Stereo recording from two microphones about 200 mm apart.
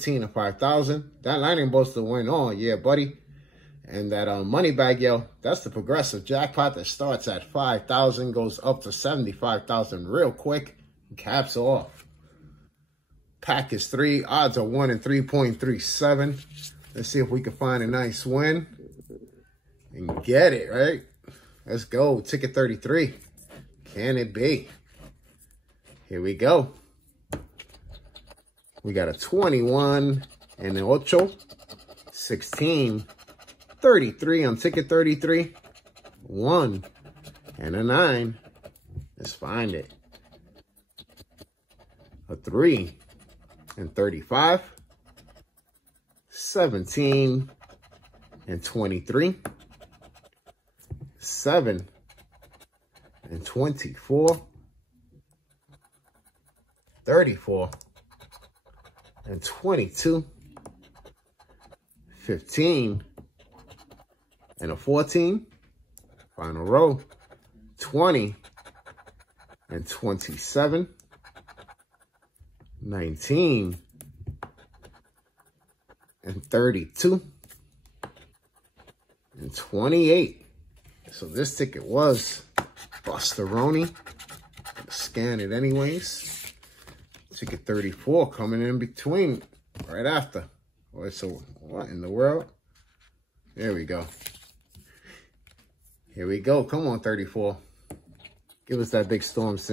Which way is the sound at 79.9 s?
15° left (ahead or behind).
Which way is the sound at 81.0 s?
5° left (ahead or behind).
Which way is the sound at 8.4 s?
35° right (ahead or behind).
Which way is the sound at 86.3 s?
30° left (ahead or behind).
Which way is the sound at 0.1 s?
5° right (ahead or behind).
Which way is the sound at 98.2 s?
15° left (ahead or behind).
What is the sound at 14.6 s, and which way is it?
Speech, 5° right (ahead or behind).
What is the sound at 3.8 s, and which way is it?
Speech, 10° right (ahead or behind).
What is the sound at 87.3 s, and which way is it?
Speech, 5° right (ahead or behind).